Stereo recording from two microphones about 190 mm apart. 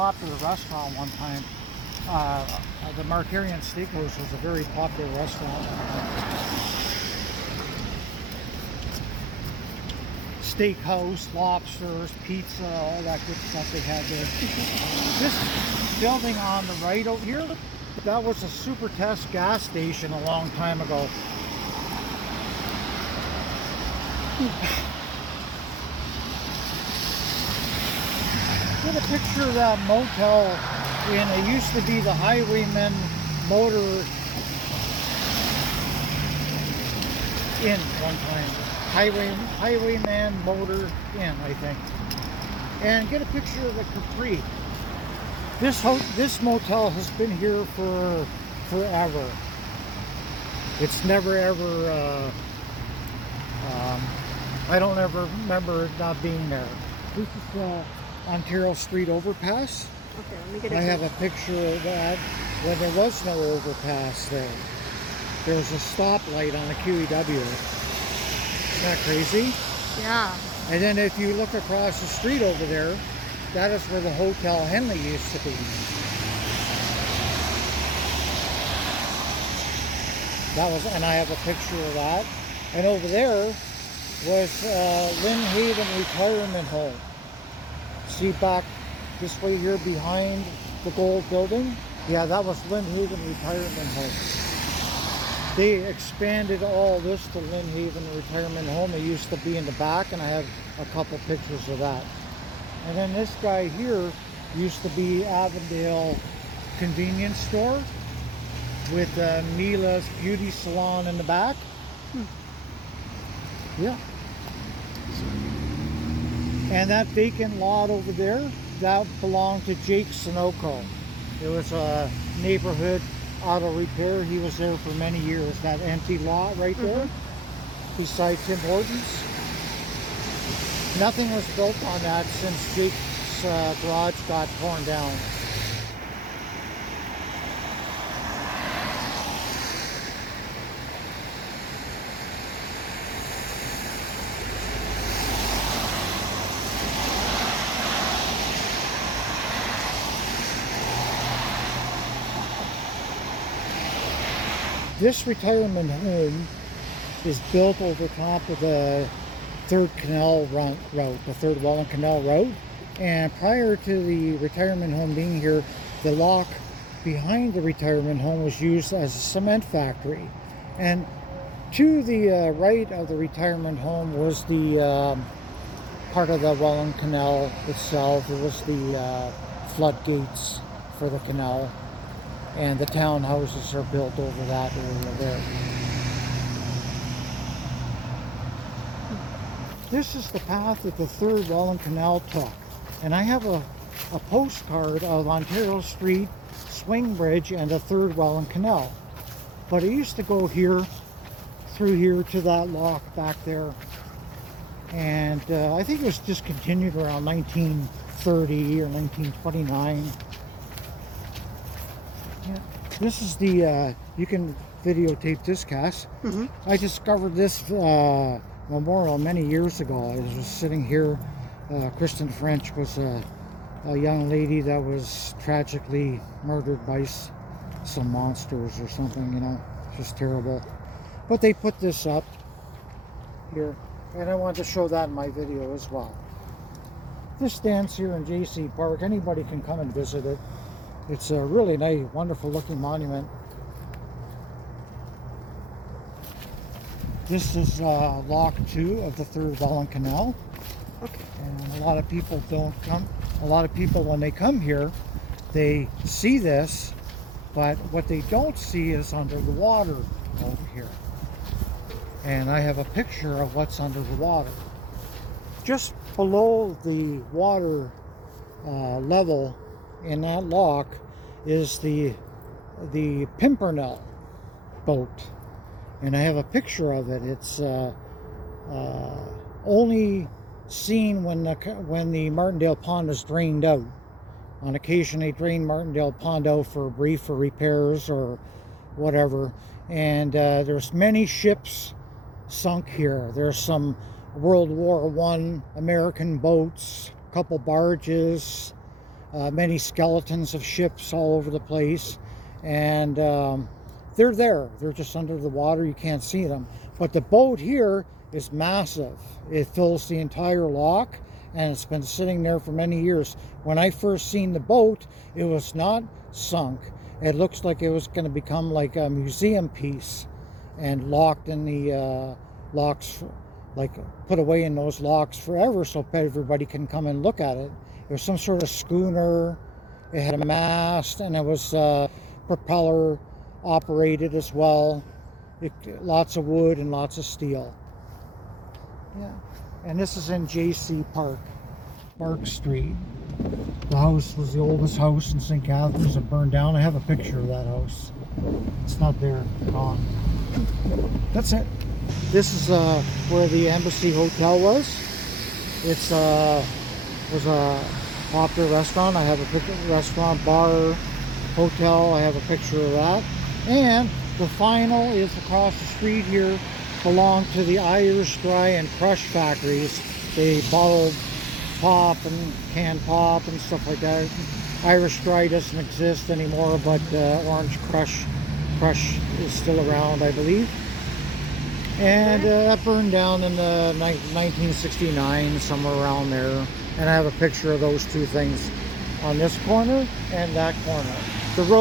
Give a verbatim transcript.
Popular restaurant one time. Uh, the Markarian Steakhouse was a very popular restaurant. Steakhouse, lobsters, pizza, all that good stuff they had there. This building on the right out here, that was a Super Test gas station a long time ago. Get a picture of that motel, and it used to be the Highwayman Motor Inn one time. Highway, Highwayman Motor Inn, I think. And get a picture of the Capri. This ho this motel has been here for forever. It's never ever. Uh, um, I don't ever remember it not being there. This is uh, Ontario Street overpass. Okay, let me get. I have a picture of that when there was no overpass there. There was a stoplight on the Q E W. Isn't that crazy? Yeah. And then if you look across the street over there, that is where the Hotel Henley used to be. That was, and I have a picture of that. And over there was uh, Lynn Haven Retirement Home. See back this way here behind the gold building? Yeah, that was Lynn Haven Retirement Home. They expanded all this to Lynn Haven Retirement Home. It used to be in the back, and I have a couple pictures of that. And then this guy here used to be Avondale Convenience Store with uh, Mila's Beauty Salon in the back. Hmm. Yeah. And that vacant lot over there, that belonged to Jake Sunoco. It was a neighborhood auto repair. He was there for many years. That empty lot right there, mm-hmm. beside Tim Hortons. Nothing was built on that since Jake's uh, garage got torn down. This retirement home is built over top of the third canal route, the third Welland Canal route. And prior to the retirement home being here, the lock behind the retirement home was used as a cement factory. And to the uh, right of the retirement home was the um, part of the Welland Canal itself. It was the uh, floodgates for the canal. And the townhouses are built over that area there. This is the path that the third Welland Canal took. And I have a, a postcard of Ontario Street, Swing Bridge, and the third Welland Canal. But it used to go here through here to that lock back there. And uh, I think it was discontinued around nineteen thirty or nineteen twenty-nine. Yeah. This is the, uh, you can videotape this cast. Mm-hmm. I discovered this uh, memorial many years ago. I was sitting here. Uh, Kristen French was a, a young lady that was tragically murdered by s some monsters or something, you know, just terrible. But they put this up here, and I wanted to show that in my video as well. This stands here in J C Park. Anybody can come and visit it. It's a really nice, wonderful looking monument. This is uh, lock two of the third Welland Canal. Okay. And a lot of people don't come, a lot of people when they come here, they see this, but what they don't see is under the water over here. And I have a picture of what's under the water. Just below the water uh, level in that lock is the the Pimpernel boat, and I have a picture of it. It's uh, uh, only seen when the when the Martindale Pond is drained out. On occasion, they drain Martindale Pond out for brief for repairs or whatever. And uh, there's many ships sunk here. There's some World War One American boats, a couple barges, uh, many skeletons of ships all over the place, and um, they're there. They're just under the water. You can't see them. But the boat here is massive. It fills the entire lock, and it's been sitting there for many years. When I first seen the boat, it was not sunk. It looks like it was going to become like a museum piece and locked in the uh, locks, like put away in those locks forever so everybody can come and look at it. It was some sort of schooner. It had a mast, and it was uh, propeller operated as well. It, lots of wood and lots of steel. Yeah. And this is in J C Park, Park Street. The house was the oldest house in Saint Catharines. It burned down. I have a picture of that house. It's not there, gone. That's it. This is uh, where the Embassy Hotel was. It's uh, was a popular restaurant. I have a picture, restaurant, bar, hotel. I have a picture of that. And the final is across the street here. Belonged to the Irish Dry and Crush factories. They bottled pop and canned pop and stuff like that. Irish Dry doesn't exist anymore, but uh, Orange Crush Crush is still around, I believe. And uh, that burned down in the nineteen sixty-nine, somewhere around there. And I have a picture of those two things on this corner and that corner. The road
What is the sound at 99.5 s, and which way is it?
Speech, 25° right (ahead or behind).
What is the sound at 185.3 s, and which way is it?
Vehicle, 55° right (ahead or behind).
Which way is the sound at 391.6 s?
20° right (ahead or behind).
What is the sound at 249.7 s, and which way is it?
Speech, 45° left (ahead or behind).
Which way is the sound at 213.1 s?
40° left (ahead or behind).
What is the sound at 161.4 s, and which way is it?
Speech, 40° left (ahead or behind).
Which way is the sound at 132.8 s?
25° right (ahead or behind).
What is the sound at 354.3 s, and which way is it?
Speech, 25° right (ahead or behind).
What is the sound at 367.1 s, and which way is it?
Speech, 35° right (ahead or behind).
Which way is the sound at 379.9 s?
45° right (ahead or behind).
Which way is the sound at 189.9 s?
45° right (ahead or behind).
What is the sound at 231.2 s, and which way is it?
Speech, 50° left (ahead or behind).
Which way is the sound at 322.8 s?
35° left (ahead or behind).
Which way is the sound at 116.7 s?
40° right (ahead or behind).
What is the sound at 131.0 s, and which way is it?
Speech, 25° right (ahead or behind).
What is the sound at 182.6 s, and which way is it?
Speech, 30° left (ahead or behind).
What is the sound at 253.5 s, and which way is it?
Speech, 65° left (ahead or behind).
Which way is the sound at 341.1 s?
35° right (ahead or behind).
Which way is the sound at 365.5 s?
45° right (ahead or behind).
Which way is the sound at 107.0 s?
55° right (ahead or behind).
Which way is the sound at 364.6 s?
35° right (ahead or behind).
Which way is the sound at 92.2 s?
20° left (ahead or behind).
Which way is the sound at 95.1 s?
20° left (ahead or behind).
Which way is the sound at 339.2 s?
30° left (ahead or behind).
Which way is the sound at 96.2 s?
40° right (ahead or behind).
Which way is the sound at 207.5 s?
40° right (ahead or behind).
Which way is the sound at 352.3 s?
15° right (ahead or behind).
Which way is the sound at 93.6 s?
50° left (ahead or behind).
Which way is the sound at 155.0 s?
40° left (ahead or behind).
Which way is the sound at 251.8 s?
55° left (ahead or behind).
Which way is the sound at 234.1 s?
10° left (ahead or behind).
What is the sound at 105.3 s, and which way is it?
Speech, 40° right (ahead or behind).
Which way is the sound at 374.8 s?
40° right (ahead or behind).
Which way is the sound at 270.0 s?
35° left (ahead or behind).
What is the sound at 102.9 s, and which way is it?
Speech, 20° right (ahead or behind).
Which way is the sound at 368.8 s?
40° right (ahead or behind).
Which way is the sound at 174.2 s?
25° left (ahead or behind).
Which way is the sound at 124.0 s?
35° right (ahead or behind).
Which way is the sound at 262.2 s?
65° left (ahead or behind).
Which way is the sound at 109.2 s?
50° right (ahead or behind).